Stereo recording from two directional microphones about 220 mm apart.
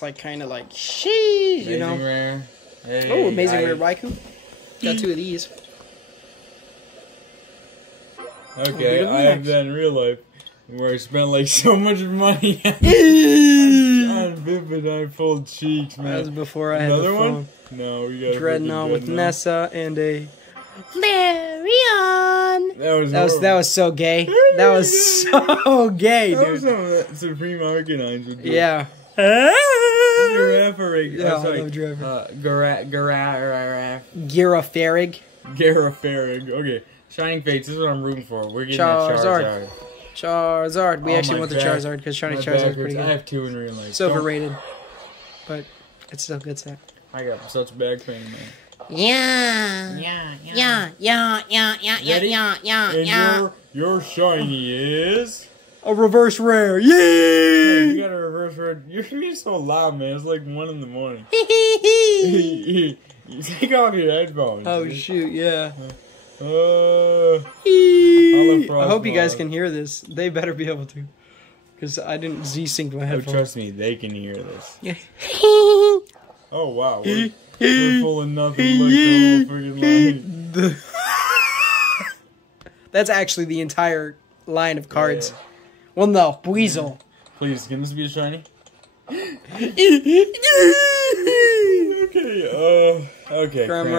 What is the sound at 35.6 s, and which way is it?
Speech, 45° right (ahead or behind).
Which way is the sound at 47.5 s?
40° right (ahead or behind).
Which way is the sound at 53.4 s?
40° right (ahead or behind).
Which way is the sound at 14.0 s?
40° right (ahead or behind).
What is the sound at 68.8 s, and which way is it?
Speech, 5° left (ahead or behind).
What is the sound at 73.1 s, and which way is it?
Speech, 40° right (ahead or behind).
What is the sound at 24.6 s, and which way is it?
Speech, 5° left (ahead or behind).